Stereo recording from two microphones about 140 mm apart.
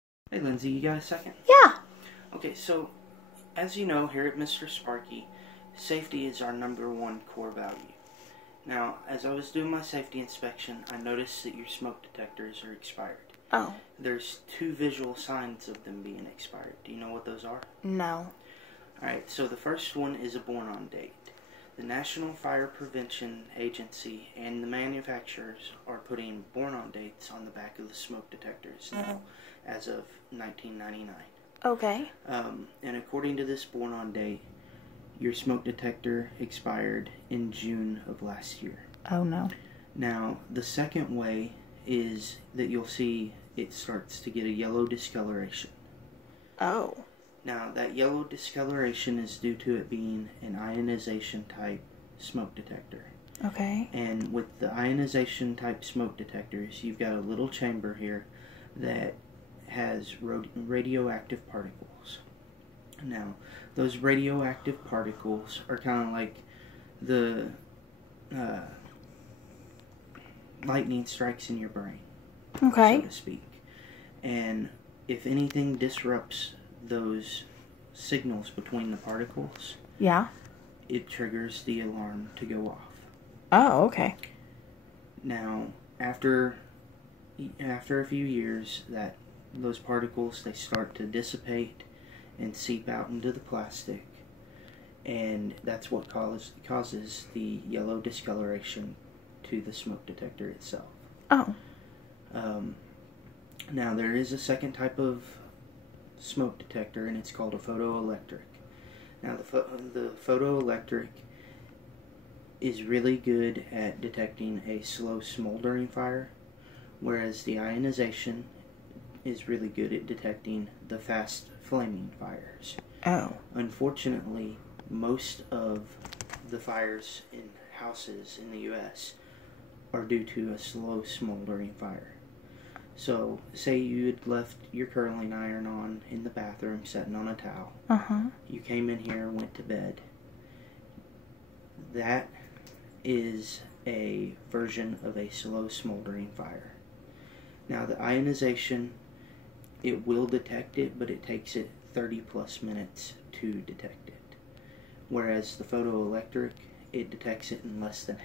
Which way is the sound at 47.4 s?
40° right (ahead or behind).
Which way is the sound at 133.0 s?
40° right (ahead or behind).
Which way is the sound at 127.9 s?
40° right (ahead or behind).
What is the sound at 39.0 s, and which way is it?
Speech, 15° left (ahead or behind).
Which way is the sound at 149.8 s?
40° right (ahead or behind).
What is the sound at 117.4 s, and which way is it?
Speech, 35° right (ahead or behind).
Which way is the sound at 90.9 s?
40° right (ahead or behind).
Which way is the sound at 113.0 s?
35° right (ahead or behind).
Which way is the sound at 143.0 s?
40° right (ahead or behind).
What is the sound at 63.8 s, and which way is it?
Speech, 40° right (ahead or behind).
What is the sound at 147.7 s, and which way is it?
Speech, 40° right (ahead or behind).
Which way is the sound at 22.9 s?
45° right (ahead or behind).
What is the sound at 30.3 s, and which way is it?
Speech, 40° right (ahead or behind).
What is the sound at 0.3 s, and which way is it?
Speech, 45° right (ahead or behind).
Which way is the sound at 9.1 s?
50° right (ahead or behind).